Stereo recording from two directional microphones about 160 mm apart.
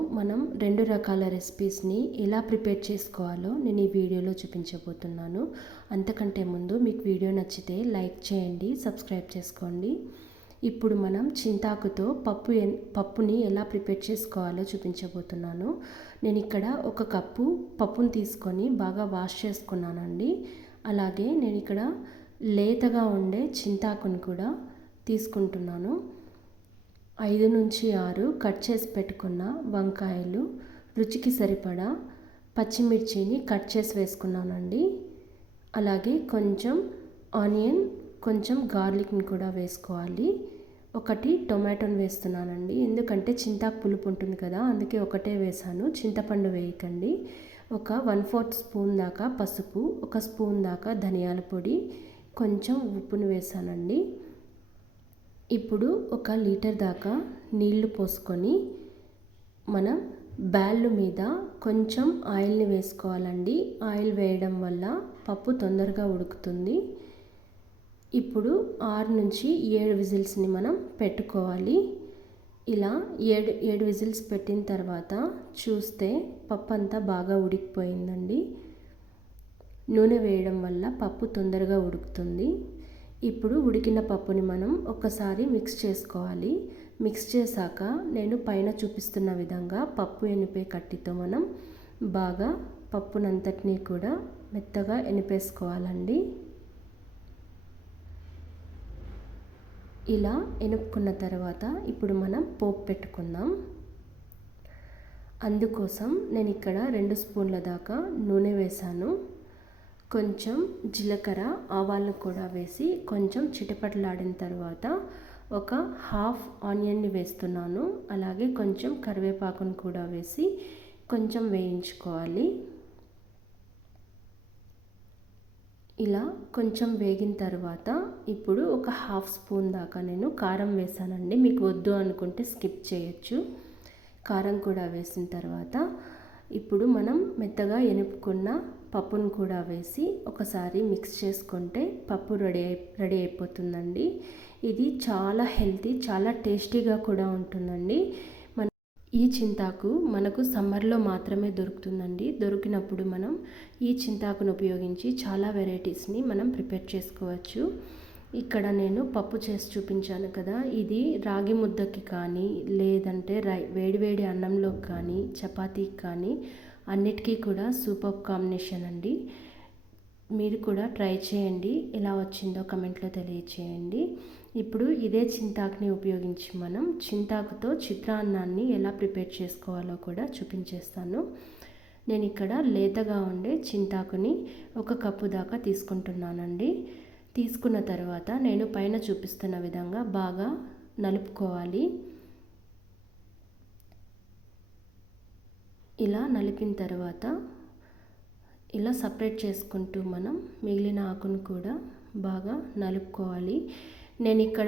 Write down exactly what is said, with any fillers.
మనం రెండు రకాల రెసిపీస్ని ఎలా ప్రిపేర్ చేసుకోవాలో నేను ఈ వీడియోలో చూపించబోతున్నాను. అంతకంటే ముందు మీకు వీడియో నచ్చితే లైక్ చేయండి, సబ్స్క్రైబ్ చేసుకోండి. ఇప్పుడు మనం చింతాకుతో పప్పు పప్పుని ఎలా ప్రిపేర్ చేసుకోవాలో చూపించబోతున్నాను. నేను ఇక్కడ ఒక కప్పు పప్పుని తీసుకొని బాగా వాష్ చేసుకున్నానండి. అలాగే నేను ఇక్కడ లేతగా ఉండే చింతాకుని కూడా తీసుకుంటున్నాను. ఐదు నుంచి ఆరు కట్ చేసి పెట్టుకున్న వంకాయలు, రుచికి సరిపడా పచ్చిమిర్చిని కట్ చేసి వేసుకున్నానండి. అలాగే కొంచెం ఆనియన్, కొంచెం గార్లిక్ని కూడా వేసుకోవాలి. ఒకటి టొమాటోని వేస్తున్నానండి, ఎందుకంటే చింతాకు పులుపు ఉంటుంది కదా, అందుకే ఒకటే వేసాను, చింతపండు వేయకండి. ఒక వన్ ఫోర్త్ స్పూన్ దాకా పసుపు, ఒక స్పూన్ దాకా ధనియాల పొడి, కొంచెం ఉప్పును వేసానండి. ఇప్పుడు ఒక లీటర్ దాకా నీళ్లు పోసుకొని మనం బ్యాళ్ళు మీద కొంచెం ఆయిల్ని వేసుకోవాలండి. ఆయిల్ వేయడం వల్ల పప్పు తొందరగా ఉడుకుతుంది. ఇప్పుడు ఆరు నుంచి ఏడు విజిల్స్ని మనం పెట్టుకోవాలి. ఇలా ఏడు ఏడు విజిల్స్ పెట్టిన తర్వాత చూస్తే పప్పు అంతా బాగా ఉడికిపోయిందండి. నూనె వేయడం వల్ల పప్పు తొందరగా ఉడుకుతుంది. ఇప్పుడు ఉడికిన పప్పుని మనం ఒక్కసారి మిక్స్ చేసుకోవాలి. మిక్స్ చేశాక నేను పైన చూపిస్తున్న విధంగా పప్పు ఎనిపే కట్టితో మనం బాగా పప్పునంతటినీ కూడా మెత్తగా ఎనిపేసుకోవాలండి. ఇలా ఎనుపుకున్న తర్వాత ఇప్పుడు మనం పోపు పెట్టుకుందాం. అందుకోసం నేను ఇక్కడ రెండు స్పూన్ల దాకా నూనె వేసాను. కొంచెం జీలకర్ర, ఆవాలను కూడా వేసి కొంచెం చిటపటలాడిన తర్వాత ఒక హాఫ్ ఆనియన్ని వేస్తున్నాను. అలాగే కొంచెం కరివేపాకును కూడా వేసి కొంచెం వేయించుకోవాలి. ఇలా కొంచెం వేగిన తర్వాత ఇప్పుడు ఒక హాఫ్ స్పూన్ దాకా నేను కారం వేసానండి. మీకు వద్దు అనుకుంటే స్కిప్ చేయొచ్చు. కారం కూడా వేసిన తర్వాత ఇప్పుడు మనం మెత్తగా ఎనుపుకున్న పప్పును కూడా వేసి ఒకసారి మిక్స్ చేసుకుంటే పప్పు రెడీ రెడీ అయిపోతుందండి. ఇది చాలా హెల్తీ, చాలా టేస్టీగా కూడా ఉంటుందండి. మన ఈ చింతాకు మనకు సమ్మర్లో మాత్రమే దొరుకుతుందండి. దొరికినప్పుడు మనం ఈ చింతాకును ఉపయోగించి చాలా వెరైటీస్ని మనం ప్రిపేర్ చేసుకోవచ్చు. ఇక్కడ నేను పప్పు చేసి చూపించాను కదా, ఇది రాగి ముద్దకి కానీ లేదంటే రై వేడివేడి అన్నంలోకి కానీ చపాతీకి కానీ అన్నిటికీ కూడా సూపర్ కాంబినేషన్ అండి. మీరు కూడా ట్రై చేయండి, ఎలా వచ్చిందో కమెంట్లో తెలియచేయండి. ఇప్పుడు ఇదే చింతాకుని ఉపయోగించి మనం చింతాకుతో చిత్రాన్నాన్ని ఎలా ప్రిపేర్ చేసుకోవాలో కూడా చూపించేస్తాను. నేను ఇక్కడ లేతగా ఉండే చింతాకుని ఒక కప్పు దాకా తీసుకుంటున్నానండి. తీసుకున్న తర్వాత నేను పైన చూపిస్తున్న విధంగా బాగా నలుపుకోవాలి. ఇలా నలిపిన తర్వాత ఇలా సపరేట్ చేసుకుంటూ మనం మిగిలిన ఆకును కూడా బాగా నలుపుకోవాలి. నేను ఇక్కడ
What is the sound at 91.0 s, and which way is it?
Speech, 15° right (ahead or behind).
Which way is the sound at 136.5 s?
15° right (ahead or behind).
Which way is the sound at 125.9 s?
20° right (ahead or behind).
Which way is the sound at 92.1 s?
20° right (ahead or behind).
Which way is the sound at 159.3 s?
10° right (ahead or behind).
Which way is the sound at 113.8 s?
15° right (ahead or behind).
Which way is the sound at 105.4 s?
15° right (ahead or behind).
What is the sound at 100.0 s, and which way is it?
A woman's voice, 20° right (ahead or behind).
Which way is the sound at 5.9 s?
30° right (ahead or behind).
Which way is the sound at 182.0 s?
10° right (ahead or behind).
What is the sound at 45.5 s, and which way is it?
A woman's voice, 20° right (ahead or behind).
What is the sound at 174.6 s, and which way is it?
A woman's voice, 10° right (ahead or behind).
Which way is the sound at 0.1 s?
25° right (ahead or behind).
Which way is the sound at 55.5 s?
20° right (ahead or behind).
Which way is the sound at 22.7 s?
25° right (ahead or behind).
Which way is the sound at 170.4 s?
10° right (ahead or behind).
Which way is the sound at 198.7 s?
5° right (ahead or behind).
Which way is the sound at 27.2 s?
25° right (ahead or behind).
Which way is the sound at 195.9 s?
10° right (ahead or behind).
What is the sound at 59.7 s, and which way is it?
A woman's voice, 25° right (ahead or behind).